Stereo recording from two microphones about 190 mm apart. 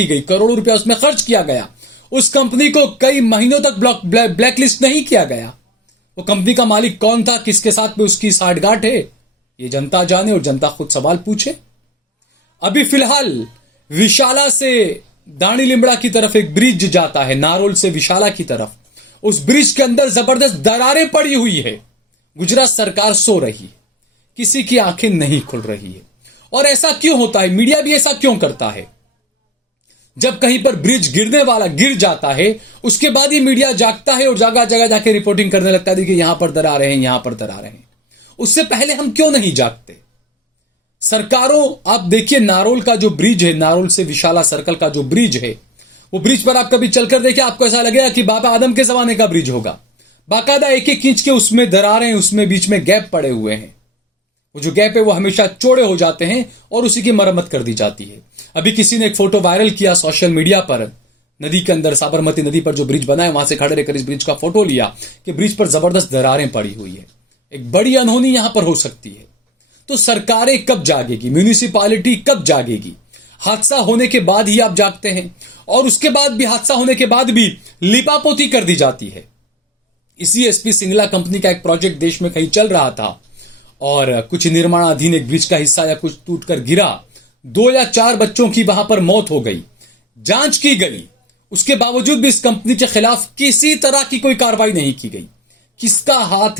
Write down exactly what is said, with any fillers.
गई, करोड़ों रुपया उसमें खर्च किया गया। उस कंपनी को कई महीनों तक ब्लॉक ब्लैकलिस्ट नहीं किया गया। वो कंपनी का मालिक कौन था, किसके साथ में उसकी साठगांठ है, ये जनता जाने और जनता खुद सवाल पूछे। अभी फिलहाल विशाला से दाणी लिमड़ा की तरफ एक ब्रिज जाता है, नारोल से विशाला की तरफ। उस ब्रिज के अंदर जबरदस्त दरारें पड़ी हुई है। गुजरात सरकार सो रही, किसी की आंखें नहीं खुल रही है। और ऐसा क्यों होता है, मीडिया भी ऐसा क्यों करता है? जब कहीं पर ब्रिज गिरने वाला गिर जाता है, उसके बाद ही मीडिया जागता है और जगह जगह जाके रिपोर्टिंग करने लगता है कि यहां पर दरारें हैं, यहां पर दरारें हैं। उससे पहले हम क्यों नहीं जागते? सरकारों, आप देखिए नारोल का जो ब्रिज है, नारोल से विशाला सर्कल का जो ब्रिज है, वो ब्रिज पर आप कभी चलकर देखिए, आपको ऐसा लगेगा कि बाबा आदम के जमाने का ब्रिज होगा। बाकायदा एक एक इंच के उसमें दरारें, उसमें बीच में गैप पड़े हुए हैं। वो जो गैप है वो हमेशा चौड़े हो जाते हैं और उसी की मरम्मत कर दी जाती है। अभी किसी ने एक फोटो वायरल किया सोशल मीडिया पर, नदी के अंदर, साबरमती नदी पर जो ब्रिज बना है, वहां से खड़े रहकर इस ब्रिज का फोटो लिया कि ब्रिज पर जबरदस्त दरारें पड़ी हुई है। एक बड़ी अनहोनी यहां पर हो सकती है। तो सरकारें कब जागेगी, म्यूनिसिपैलिटी कब जागेगी? हादसा होने के बाद ही आप जागते हैं, और उसके बाद भी, हादसा होने के बाद भी लिपापोती कर दी जाती है। इसी एसपी सिंगला कंपनी का एक प्रोजेक्ट देश में कहीं चल रहा था और कुछ निर्माणाधीन एक ब्रिज का हिस्सा या कुछ टूटकर गिरा, दो या चार बच्चों की वहां पर मौत हो गई। जांच की गई, उसके बावजूद भी इस कंपनी के खिलाफ किसी तरह की कोई कार्रवाई नहीं की गई। किसका हाथ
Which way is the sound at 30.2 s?
65° left (ahead or behind).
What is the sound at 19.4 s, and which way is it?
Speech, 65° left (ahead or behind).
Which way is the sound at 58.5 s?
60° left (ahead or behind).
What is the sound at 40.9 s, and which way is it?
A man's voice, 65° left (ahead or behind).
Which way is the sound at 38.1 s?
65° left (ahead or behind).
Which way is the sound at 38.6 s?
70° left (ahead or behind).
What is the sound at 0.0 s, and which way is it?
Speech, 65° left (ahead or behind).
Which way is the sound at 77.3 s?
65° left (ahead or behind).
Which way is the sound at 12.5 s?
65° left (ahead or behind).